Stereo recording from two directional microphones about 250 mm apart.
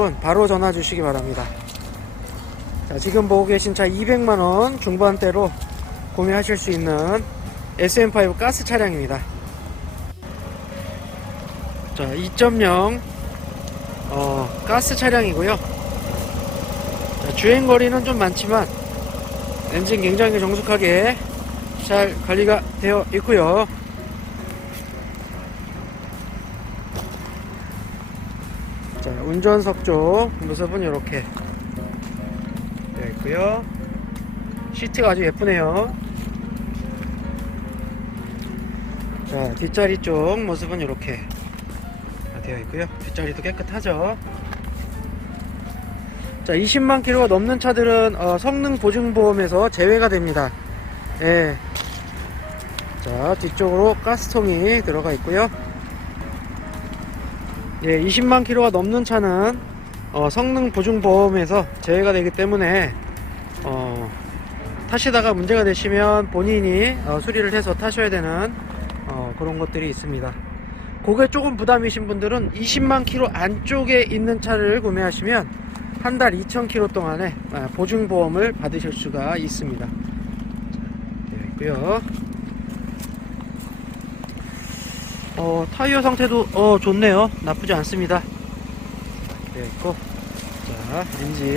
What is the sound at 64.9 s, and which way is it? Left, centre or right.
Speech, centre.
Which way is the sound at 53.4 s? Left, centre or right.
Centre.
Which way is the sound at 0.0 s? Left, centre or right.
Centre.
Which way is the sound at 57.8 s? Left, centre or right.
Centre.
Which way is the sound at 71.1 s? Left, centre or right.
Centre.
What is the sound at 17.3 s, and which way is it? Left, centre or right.
Speech, centre.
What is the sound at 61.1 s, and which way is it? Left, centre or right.
Speech, centre.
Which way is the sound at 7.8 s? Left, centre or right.
Centre.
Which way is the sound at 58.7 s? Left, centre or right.
Centre.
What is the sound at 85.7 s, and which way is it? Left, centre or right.
Speech, centre.